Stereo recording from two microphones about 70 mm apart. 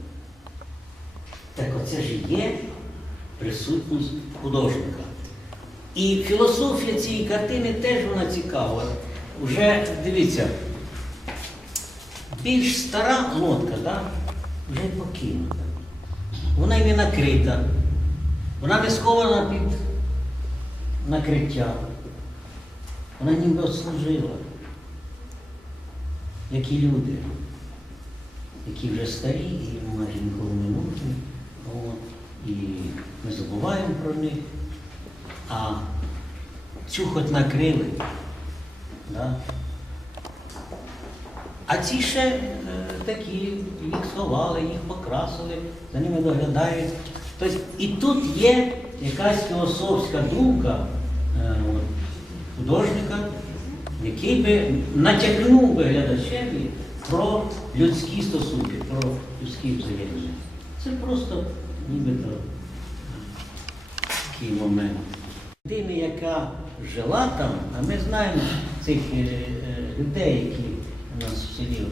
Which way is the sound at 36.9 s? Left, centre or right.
Centre.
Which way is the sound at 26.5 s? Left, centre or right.
Centre.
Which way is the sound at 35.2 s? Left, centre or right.
Centre.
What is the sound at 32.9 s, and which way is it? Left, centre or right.
A man's voice, centre.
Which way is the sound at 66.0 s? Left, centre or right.
Centre.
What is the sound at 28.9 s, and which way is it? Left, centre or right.
A man's voice, centre.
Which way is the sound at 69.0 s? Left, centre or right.
Centre.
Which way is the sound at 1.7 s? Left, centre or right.
Centre.